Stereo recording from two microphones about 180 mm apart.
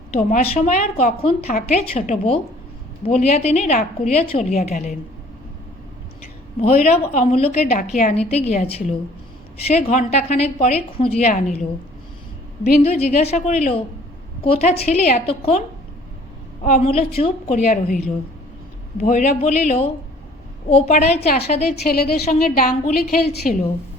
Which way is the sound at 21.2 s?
60° left (ahead or behind).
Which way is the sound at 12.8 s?
40° left (ahead or behind).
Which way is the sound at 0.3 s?
45° left (ahead or behind).